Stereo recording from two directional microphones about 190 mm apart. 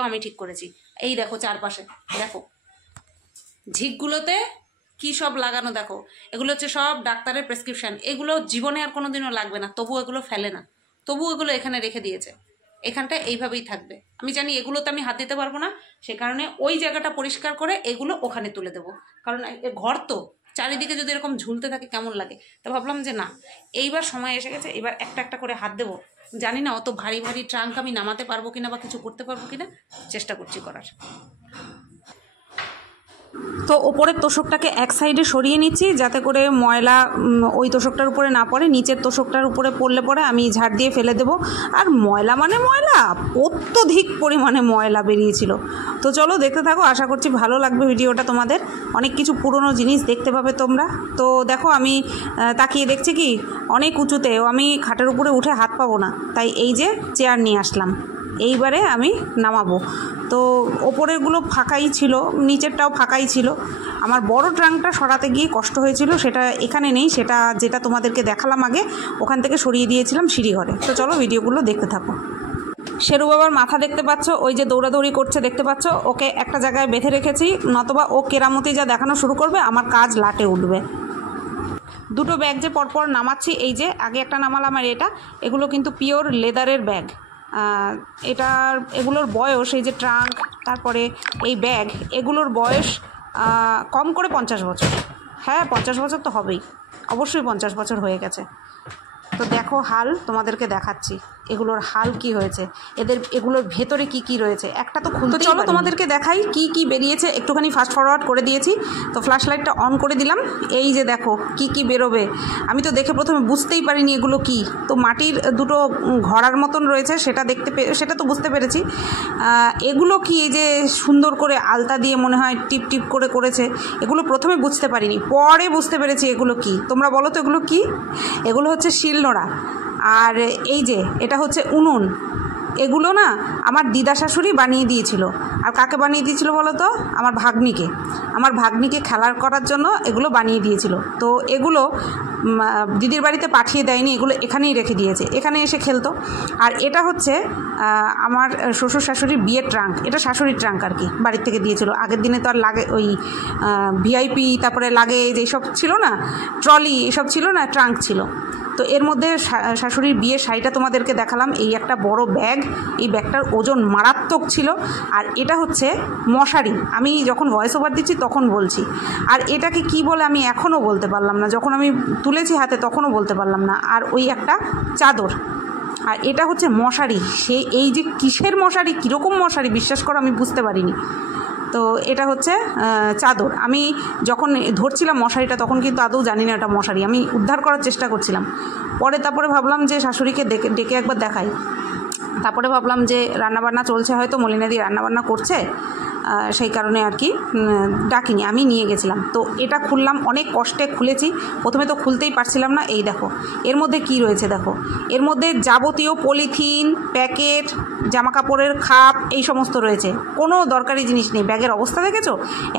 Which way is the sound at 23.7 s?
Centre (ahead or behind).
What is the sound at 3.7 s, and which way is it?
A woman's voice, 15° right (ahead or behind).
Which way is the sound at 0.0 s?
5° left (ahead or behind).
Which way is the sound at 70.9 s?
30° right (ahead or behind).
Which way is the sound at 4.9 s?
10° right (ahead or behind).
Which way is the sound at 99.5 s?
25° right (ahead or behind).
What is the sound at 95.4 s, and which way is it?
A woman's voice, 30° right (ahead or behind).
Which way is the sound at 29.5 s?
5° left (ahead or behind).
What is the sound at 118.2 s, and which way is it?
Speech, 15° right (ahead or behind).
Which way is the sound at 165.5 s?
15° right (ahead or behind).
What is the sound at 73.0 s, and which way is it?
A man's voice, 30° right (ahead or behind).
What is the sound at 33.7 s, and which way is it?
A woman's voice, 35° right (ahead or behind).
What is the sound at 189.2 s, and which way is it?
A woman's voice, 10° right (ahead or behind).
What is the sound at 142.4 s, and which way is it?
Speech, 15° right (ahead or behind).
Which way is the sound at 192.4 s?
15° right (ahead or behind).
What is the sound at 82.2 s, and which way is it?
A woman's voice, 30° right (ahead or behind).